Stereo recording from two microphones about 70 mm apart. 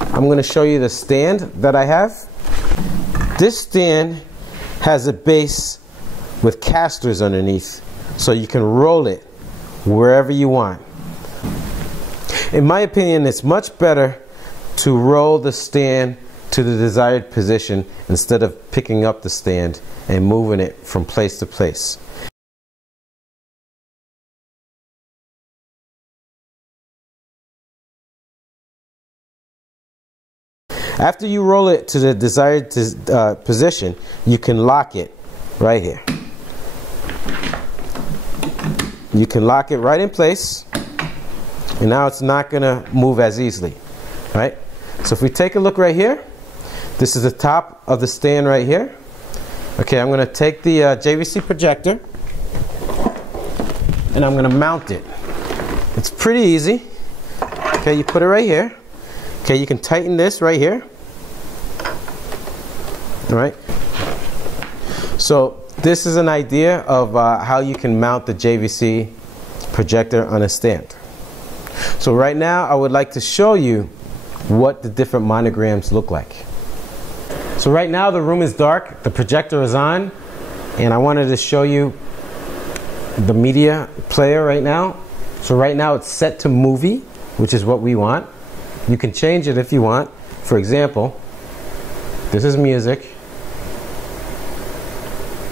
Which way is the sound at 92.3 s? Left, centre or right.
Left.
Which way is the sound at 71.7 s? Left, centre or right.
Left.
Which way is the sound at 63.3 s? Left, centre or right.
Left.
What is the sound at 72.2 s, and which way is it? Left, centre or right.
Speech, left.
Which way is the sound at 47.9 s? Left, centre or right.
Left.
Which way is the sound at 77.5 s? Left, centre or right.
Left.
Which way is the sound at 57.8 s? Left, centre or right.
Left.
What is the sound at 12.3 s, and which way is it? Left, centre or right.
Speech, left.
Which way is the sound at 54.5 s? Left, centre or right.
Left.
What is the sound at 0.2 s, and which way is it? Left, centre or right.
Speech, left.